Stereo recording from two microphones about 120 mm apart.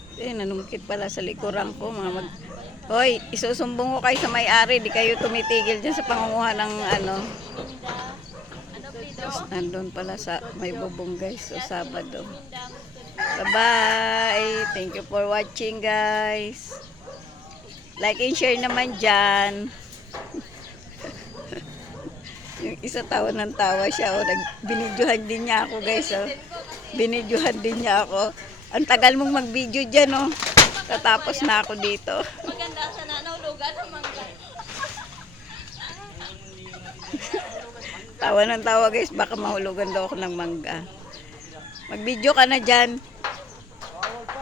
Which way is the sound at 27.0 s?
10° left (ahead or behind).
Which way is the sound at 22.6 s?
5° left (ahead or behind).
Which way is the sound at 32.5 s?
35° right (ahead or behind).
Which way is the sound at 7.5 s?
50° right (ahead or behind).